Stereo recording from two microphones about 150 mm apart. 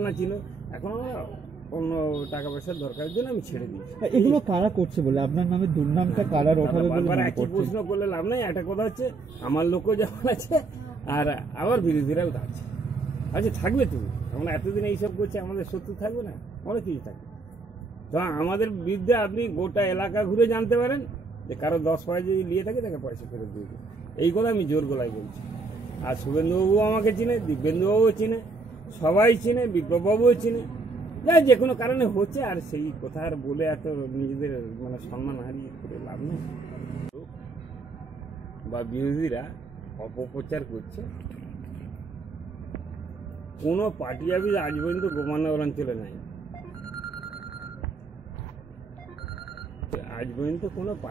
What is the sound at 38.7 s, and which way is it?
A man's voice, 15° left (ahead or behind).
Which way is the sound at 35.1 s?
20° left (ahead or behind).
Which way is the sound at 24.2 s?
25° left (ahead or behind).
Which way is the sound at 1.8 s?
15° left (ahead or behind).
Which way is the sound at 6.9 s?
20° left (ahead or behind).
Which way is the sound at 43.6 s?
15° left (ahead or behind).